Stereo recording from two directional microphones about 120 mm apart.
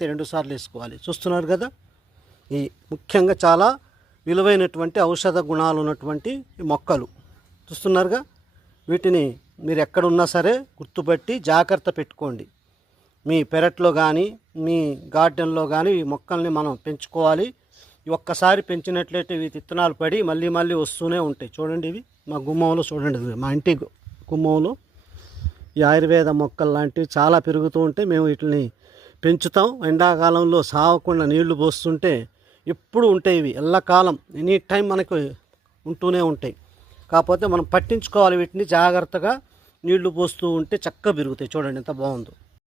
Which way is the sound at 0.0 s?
Centre (ahead or behind).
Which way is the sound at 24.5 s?
25° right (ahead or behind).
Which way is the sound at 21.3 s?
20° left (ahead or behind).